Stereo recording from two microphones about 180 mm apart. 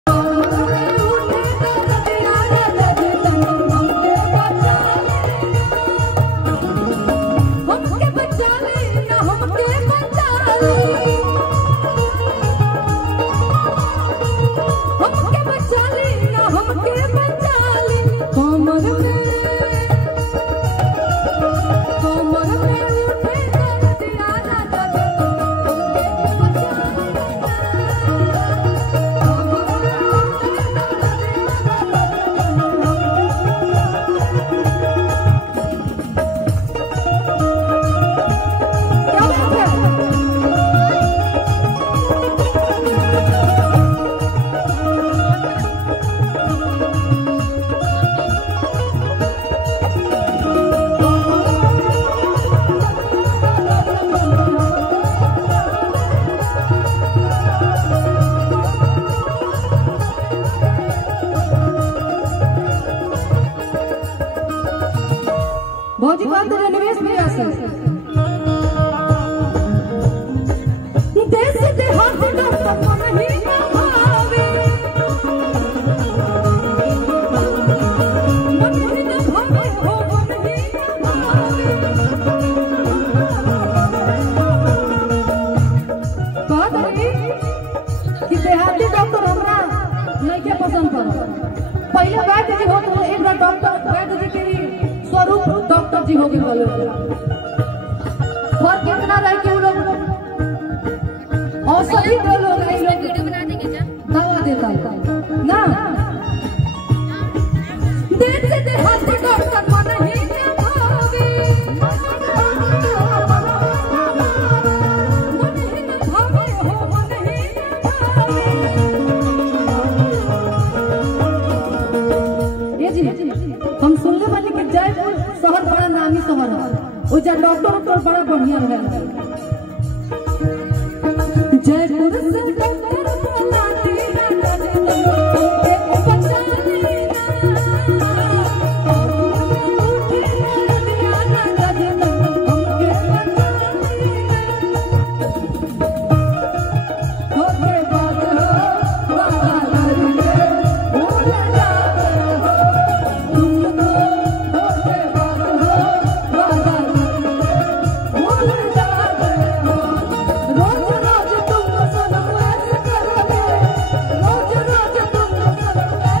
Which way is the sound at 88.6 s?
40° right (ahead or behind).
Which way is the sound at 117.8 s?
40° right (ahead or behind).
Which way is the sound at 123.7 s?
40° right (ahead or behind).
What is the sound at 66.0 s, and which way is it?
Music, 35° right (ahead or behind).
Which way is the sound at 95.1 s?
40° right (ahead or behind).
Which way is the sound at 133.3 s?
35° right (ahead or behind).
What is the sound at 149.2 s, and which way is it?
Music, 30° right (ahead or behind).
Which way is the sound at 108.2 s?
25° right (ahead or behind).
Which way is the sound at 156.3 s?
30° right (ahead or behind).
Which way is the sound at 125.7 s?
40° right (ahead or behind).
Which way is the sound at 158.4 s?
30° right (ahead or behind).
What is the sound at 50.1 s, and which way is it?
Music, 35° right (ahead or behind).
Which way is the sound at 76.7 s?
35° right (ahead or behind).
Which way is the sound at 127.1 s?
40° right (ahead or behind).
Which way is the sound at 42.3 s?
35° right (ahead or behind).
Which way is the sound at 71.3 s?
35° right (ahead or behind).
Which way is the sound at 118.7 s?
40° right (ahead or behind).